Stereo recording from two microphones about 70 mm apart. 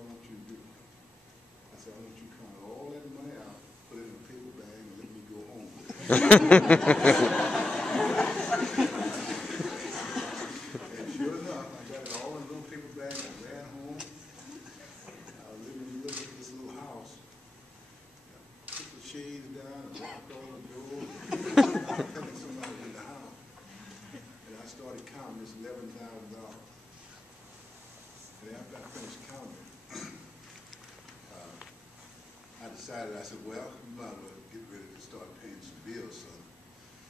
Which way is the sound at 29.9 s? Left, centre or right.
Centre.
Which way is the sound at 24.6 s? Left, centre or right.
Centre.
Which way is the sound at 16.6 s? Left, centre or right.
Centre.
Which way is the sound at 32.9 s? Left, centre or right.
Centre.